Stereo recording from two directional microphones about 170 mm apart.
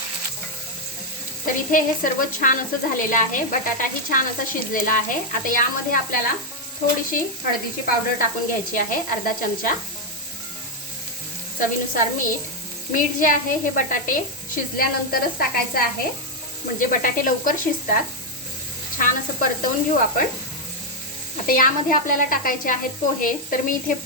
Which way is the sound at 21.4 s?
55° left (ahead or behind).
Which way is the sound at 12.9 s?
55° left (ahead or behind).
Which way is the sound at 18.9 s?
55° left (ahead or behind).